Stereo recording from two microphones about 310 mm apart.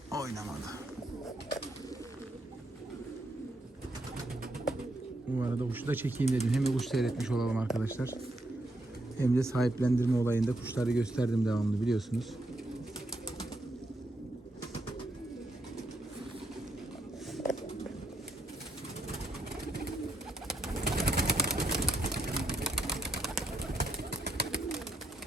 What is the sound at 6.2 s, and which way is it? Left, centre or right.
Speech, left.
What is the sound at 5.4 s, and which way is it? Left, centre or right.
Speech, centre.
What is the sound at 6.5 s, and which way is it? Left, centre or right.
Speech, centre.